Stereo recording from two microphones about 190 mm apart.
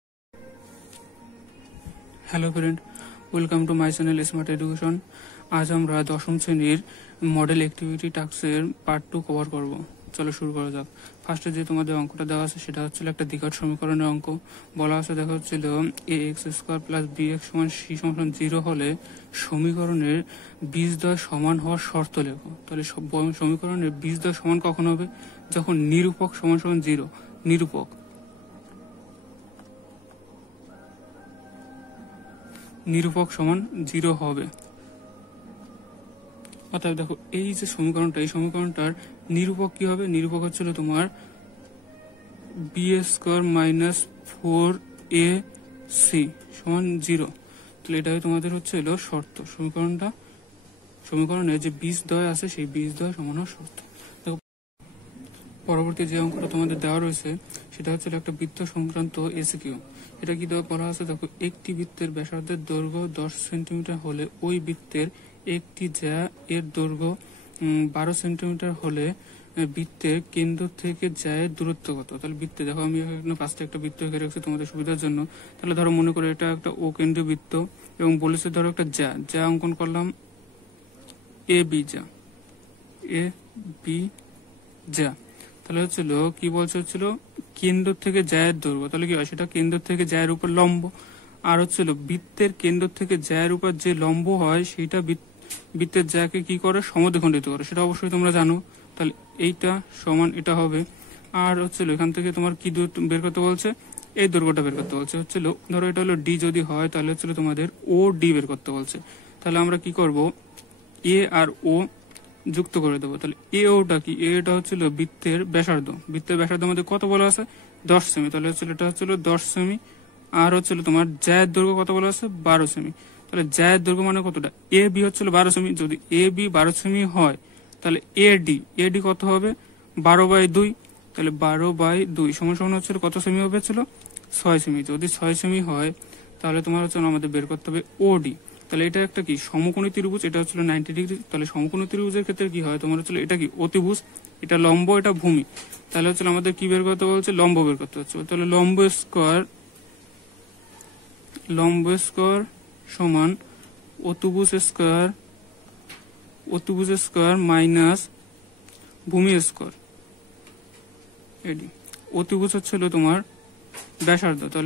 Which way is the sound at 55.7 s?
45° left (ahead or behind).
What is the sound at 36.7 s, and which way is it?
Speech, 40° left (ahead or behind).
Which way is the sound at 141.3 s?
50° left (ahead or behind).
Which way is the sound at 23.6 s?
55° left (ahead or behind).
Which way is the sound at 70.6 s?
50° left (ahead or behind).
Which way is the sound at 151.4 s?
50° left (ahead or behind).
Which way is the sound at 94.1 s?
55° left (ahead or behind).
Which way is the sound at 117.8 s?
50° left (ahead or behind).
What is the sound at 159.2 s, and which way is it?
Speech, 55° left (ahead or behind).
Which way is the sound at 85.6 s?
55° left (ahead or behind).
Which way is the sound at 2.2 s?
45° left (ahead or behind).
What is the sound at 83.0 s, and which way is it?
Speech, 60° left (ahead or behind).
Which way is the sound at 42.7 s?
50° left (ahead or behind).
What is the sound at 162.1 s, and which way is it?
Speech, 60° left (ahead or behind).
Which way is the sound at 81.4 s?
60° left (ahead or behind).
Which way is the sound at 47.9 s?
40° left (ahead or behind).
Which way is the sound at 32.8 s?
50° left (ahead or behind).